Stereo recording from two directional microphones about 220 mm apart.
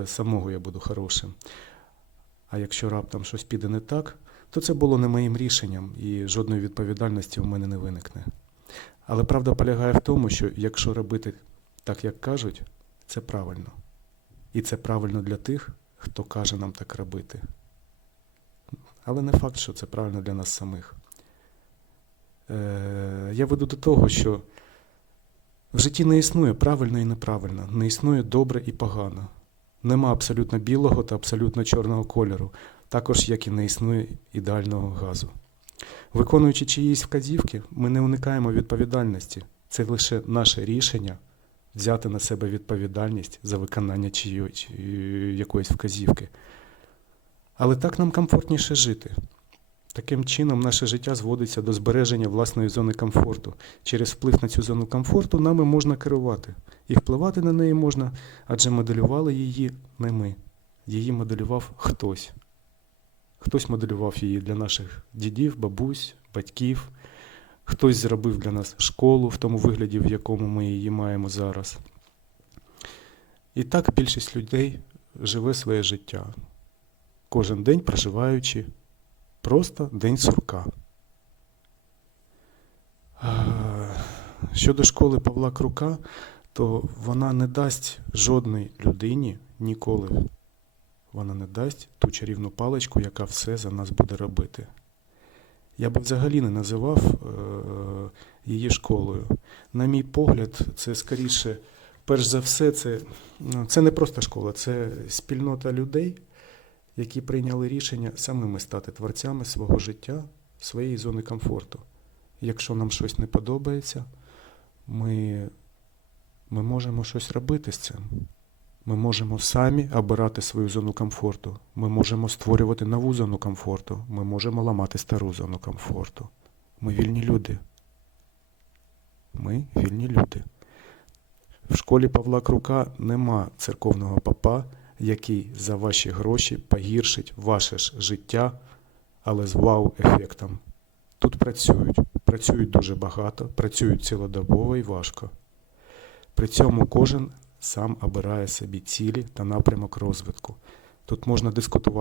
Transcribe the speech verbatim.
самого я буду хорошим. А якщо раптом щось піде не так, то це було не моїм рішенням і жодної відповідальності у мене не виникне. Але правда полягає в тому, що якщо робити так, як кажуть, це правильно. І це правильно для тих, хто каже нам так робити. Але не факт, що це правильно для нас самих. Е, я веду до того, що в житті не існує правильно і неправильно, не існує добре і погано. Нема абсолютно білого та абсолютно чорного кольору, також як і не існує ідеального газу. Виконуючи чиїсь вказівки, ми не уникаємо відповідальності. Це лише наше рішення взяти на себе відповідальність за виконання чиї, якоїсь вказівки. Але так нам комфортніше жити. Таким чином наше життя зводиться до збереження власної зони комфорту. Через вплив на цю зону комфорту нами можна керувати. І впливати на неї можна, адже моделювали її не ми. Її моделював хтось. Хтось моделював її для наших дідів, бабусь, батьків. Хтось зробив для нас школу в тому вигляді, в якому ми її маємо зараз. І так більшість людей живе своє життя. Кожен день проживаючи просто день сурка. Щодо школи Павла Крука, то вона не дасть жодній людині ніколи. Вона не дасть ту чарівну паличку, яка все за нас буде робити. Я б взагалі не називав е- її школою. На мій погляд, це скоріше, перш за все, це, ну, це не просто школа, це спільнота людей, які прийняли рішення самими стати творцями свого життя, своєї зони комфорту. Якщо нам щось не подобається, ми, ми можемо щось робити з цим. Ми можемо самі обирати свою зону комфорту. Ми можемо створювати нову зону комфорту. Ми можемо ламати стару зону комфорту. Ми вільні люди. Ми вільні люди. В школі Павла Крука нема церковного попа, який за ваші гроші погіршить ваше ж життя, але з вау-ефектом. Тут працюють. Працюють дуже багато, працюють цілодобово і важко. При цьому кожен сам обирає собі цілі та напрямок розвитку. Тут можна дискутувати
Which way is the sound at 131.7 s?
40° right (ahead or behind).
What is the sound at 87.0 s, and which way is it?
Speech, 40° right (ahead or behind).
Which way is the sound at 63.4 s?
40° right (ahead or behind).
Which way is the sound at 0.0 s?
40° right (ahead or behind).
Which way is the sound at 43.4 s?
35° right (ahead or behind).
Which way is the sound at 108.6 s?
40° right (ahead or behind).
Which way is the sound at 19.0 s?
40° right (ahead or behind).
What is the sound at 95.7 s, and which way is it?
Speech, 40° right (ahead or behind).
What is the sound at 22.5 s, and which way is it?
Speech, 40° right (ahead or behind).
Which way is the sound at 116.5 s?
35° right (ahead or behind).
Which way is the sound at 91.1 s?
35° right (ahead or behind).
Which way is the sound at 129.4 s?
45° right (ahead or behind).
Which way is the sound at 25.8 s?
40° right (ahead or behind).